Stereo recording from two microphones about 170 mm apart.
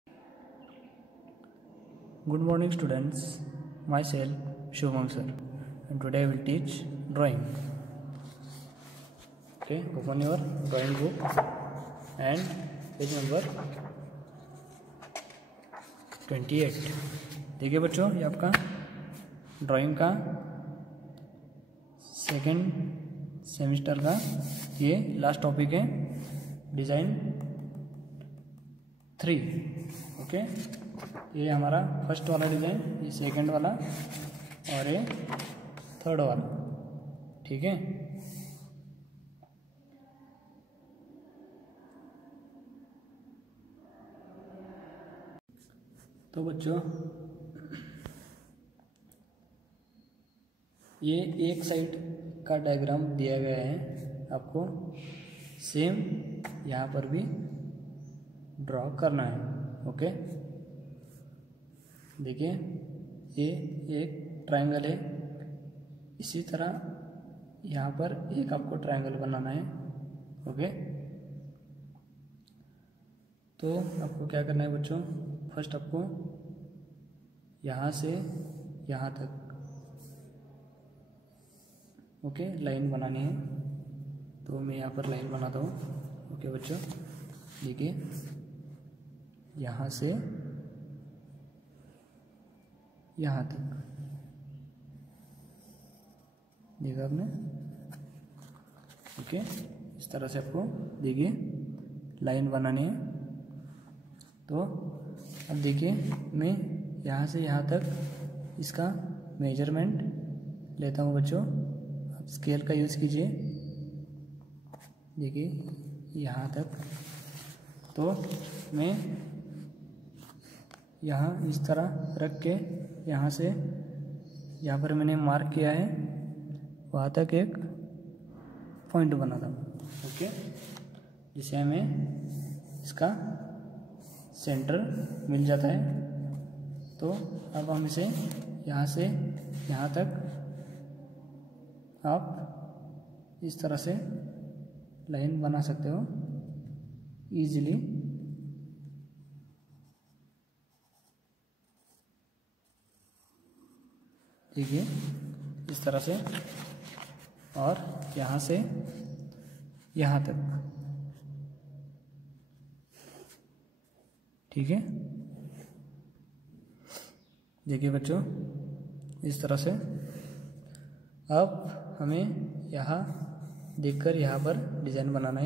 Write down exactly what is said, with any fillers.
Good morning students, myself Shubham sir, and today I will teach drawing. Okay, open your drawing book and page number twenty-eight. देखिए बच्चों, ये आपका drawing का second semester का ये last topic है, design three. Okay, ये हमारा फर्स्ट वाला डिज़ाइन, ये सेकंड वाला और ये थर्ड वाला. ठीक है, तो बच्चों ये एक साइड का डायग्राम दिया गया है आपको, सेम यहाँ पर भी ड्रॉ करना है. ओके, देखिए ये एक ट्रायंगल है, इसी तरह यहाँ पर एक आपको ट्रायंगल बनाना है. ओके, तो आपको क्या करना है बच्चों, फर्स्ट आपको यहाँ से यहाँ तक ओके लाइन बनानी है. तो मैं यहाँ पर लाइन बनाता हूँ. ओके बच्चों, देखिए यहाँ से यहाँ तक देखा आपने. ओके, इस तरह से आपको देखिए लाइन बनानी है. तो अब देखिए मैं यहाँ से यहाँ तक इसका मेजरमेंट लेता हूँ बच्चों. आप स्केल का यूज़ कीजिए. देखिए यहाँ तक, तो मैं यहाँ इस तरह रख के यहाँ से यहाँ पर मैंने मार्क किया है, वहाँ तक एक पॉइंट बनाता हूँ. ओके, जिसे हमें इसका सेंटर मिल जाता है. तो अब हम इसे यहाँ से यहाँ तक आप इस तरह से लाइन बना सकते हो ईजिली. देखिए इस तरह से, और यहाँ से यहाँ तक. ठीक है, देखिए बच्चों इस तरह से. अब हमें यहाँ देखकर यहाँ पर डिज़ाइन बनाना है.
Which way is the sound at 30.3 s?
30° right (ahead or behind).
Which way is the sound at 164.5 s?
40° right (ahead or behind).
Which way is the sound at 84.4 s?
35° right (ahead or behind).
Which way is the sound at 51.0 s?
30° right (ahead or behind).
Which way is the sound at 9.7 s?
30° right (ahead or behind).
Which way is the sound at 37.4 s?
30° right (ahead or behind).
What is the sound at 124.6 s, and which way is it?
Speech, 20° right (ahead or behind).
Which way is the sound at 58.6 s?
25° right (ahead or behind).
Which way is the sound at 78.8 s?
30° right (ahead or behind).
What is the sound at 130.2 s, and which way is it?
Speech, 40° right (ahead or behind).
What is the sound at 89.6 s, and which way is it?
A man's voice, 20° right (ahead or behind).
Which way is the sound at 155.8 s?
30° right (ahead or behind).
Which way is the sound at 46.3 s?
30° right (ahead or behind).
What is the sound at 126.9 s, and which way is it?
Speech, 25° right (ahead or behind).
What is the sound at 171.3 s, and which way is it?
A man's voice, 25° right (ahead or behind).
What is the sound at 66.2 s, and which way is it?
A man's voice, 25° right (ahead or behind).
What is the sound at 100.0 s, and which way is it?
A man's voice, 30° right (ahead or behind).